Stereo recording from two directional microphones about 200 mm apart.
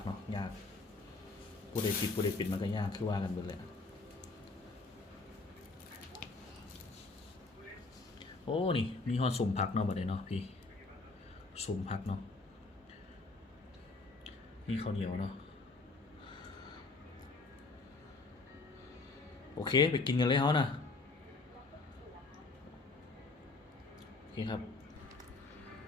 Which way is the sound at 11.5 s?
30° left (ahead or behind).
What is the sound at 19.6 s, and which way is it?
Speech, 20° left (ahead or behind).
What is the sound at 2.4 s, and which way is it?
Speech, 20° left (ahead or behind).